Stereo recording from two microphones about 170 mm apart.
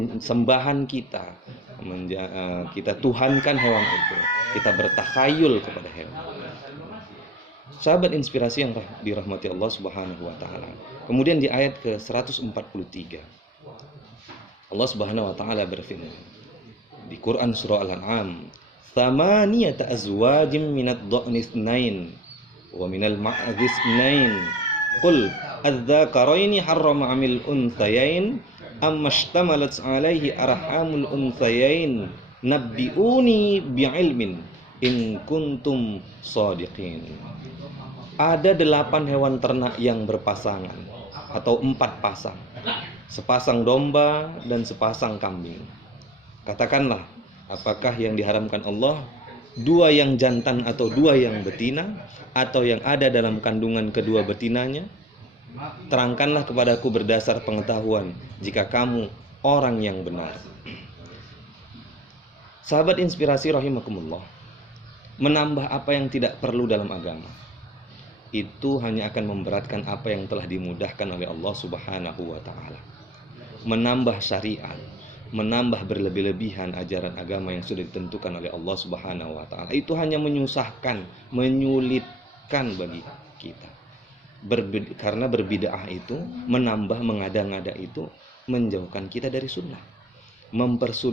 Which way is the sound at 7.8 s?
50° left (ahead or behind).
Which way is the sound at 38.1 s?
50° left (ahead or behind).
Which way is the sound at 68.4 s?
50° left (ahead or behind).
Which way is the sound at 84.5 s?
45° left (ahead or behind).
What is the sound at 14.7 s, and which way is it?
Speech, 45° left (ahead or behind).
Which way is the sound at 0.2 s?
50° left (ahead or behind).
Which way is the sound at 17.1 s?
50° left (ahead or behind).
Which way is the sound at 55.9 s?
45° left (ahead or behind).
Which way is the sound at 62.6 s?
50° left (ahead or behind).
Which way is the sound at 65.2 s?
50° left (ahead or behind).